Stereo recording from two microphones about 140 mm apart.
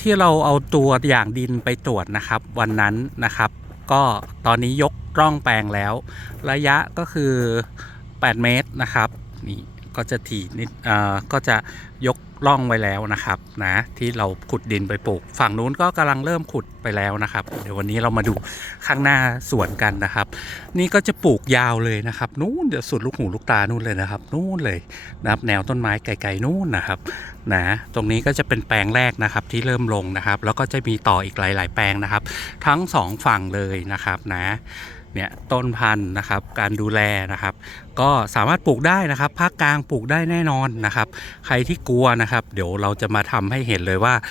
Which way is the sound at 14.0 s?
5° right (ahead or behind).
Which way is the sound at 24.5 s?
10° right (ahead or behind).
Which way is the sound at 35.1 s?
10° right (ahead or behind).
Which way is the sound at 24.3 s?
15° left (ahead or behind).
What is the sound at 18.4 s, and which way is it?
Speech, 20° right (ahead or behind).